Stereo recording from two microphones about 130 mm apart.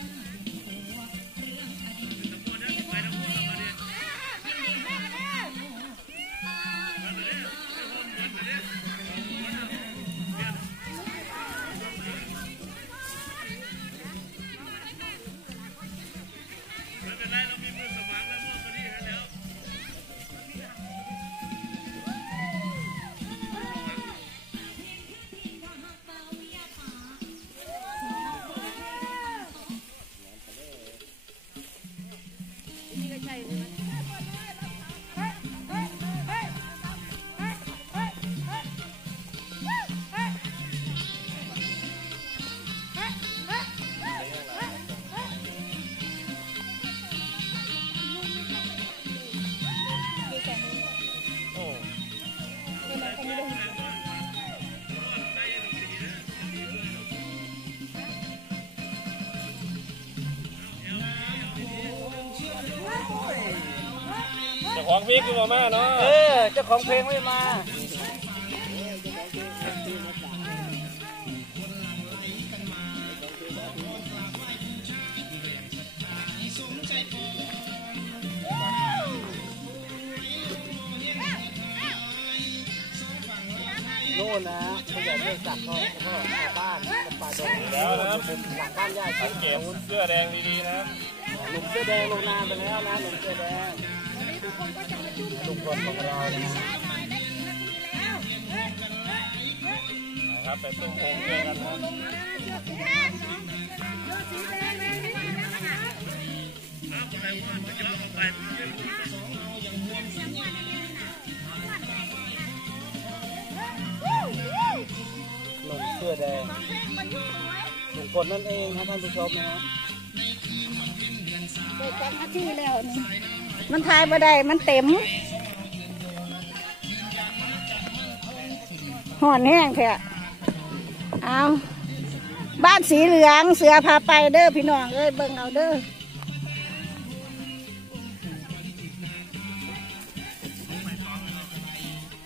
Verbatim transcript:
เจ้าของเพลงไม่มาเนาะเออเจ้าของเพลงไม่มาโน่นนะเขาอยากเลือกจับเขาเขาบ้านป่าดงแล้วนะเป็นหลังบ้านญาติสังเกตเสื้อแดงดีๆนะหนุ่มเสื้อแดงลงนามไปแล้วนะหนุ่มเสื้อแดงลุงพลของเรานะครับเป็นตุ้มโป่งเจอกันนะหนุ่มเสื้อแดงลุงพลนั่นเองนะท่านผู้ชมนะเด็กจังอาชีพแล้วนี่มันทายบ่ได้มันเต็มห่อนแห้งแท้เอาบ้านสีเหลืองเสือพาไปเด้อพี่น้องเอ้ยเบิ่งเอาเด้อ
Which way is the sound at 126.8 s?
45° left (ahead or behind).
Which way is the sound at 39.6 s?
5° left (ahead or behind).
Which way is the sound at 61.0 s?
35° right (ahead or behind).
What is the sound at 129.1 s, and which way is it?
Speech, 15° left (ahead or behind).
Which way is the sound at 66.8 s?
25° left (ahead or behind).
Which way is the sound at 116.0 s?
35° right (ahead or behind).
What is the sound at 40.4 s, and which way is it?
Music, 35° right (ahead or behind).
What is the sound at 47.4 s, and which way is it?
Music, 35° right (ahead or behind).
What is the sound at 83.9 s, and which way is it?
Music, 35° right (ahead or behind).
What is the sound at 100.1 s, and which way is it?
Speech, 35° right (ahead or behind).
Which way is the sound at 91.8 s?
30° right (ahead or behind).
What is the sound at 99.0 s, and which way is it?
Music, 35° right (ahead or behind).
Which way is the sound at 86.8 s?
25° left (ahead or behind).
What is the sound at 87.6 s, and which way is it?
Speech, 40° right (ahead or behind).